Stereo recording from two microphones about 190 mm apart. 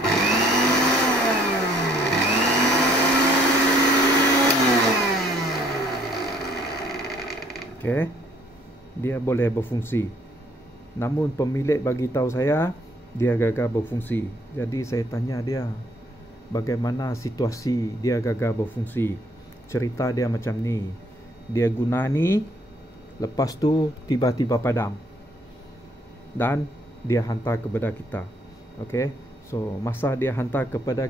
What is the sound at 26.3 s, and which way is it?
Speech, 10° left (ahead or behind).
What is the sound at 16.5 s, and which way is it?
Speech, 15° left (ahead or behind).